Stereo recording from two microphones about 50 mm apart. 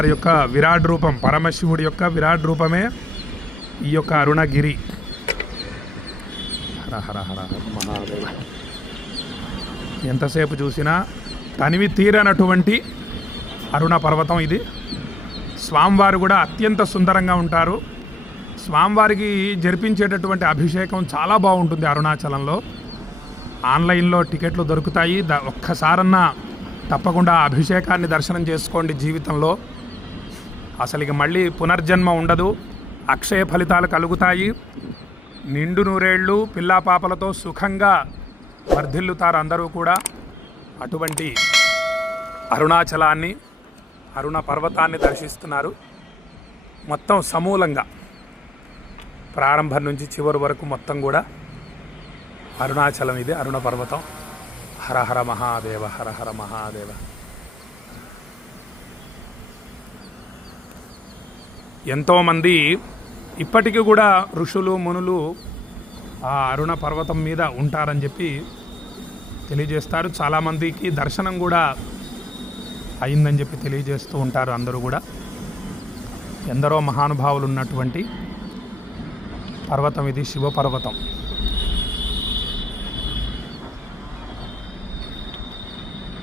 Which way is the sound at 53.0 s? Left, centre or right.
Left.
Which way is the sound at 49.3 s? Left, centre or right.
Left.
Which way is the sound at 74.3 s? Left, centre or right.
Left.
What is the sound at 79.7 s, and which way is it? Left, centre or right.
A man's voice, left.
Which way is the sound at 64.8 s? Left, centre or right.
Centre.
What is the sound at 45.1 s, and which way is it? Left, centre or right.
A man's voice, left.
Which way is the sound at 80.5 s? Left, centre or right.
Left.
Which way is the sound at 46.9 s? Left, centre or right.
Left.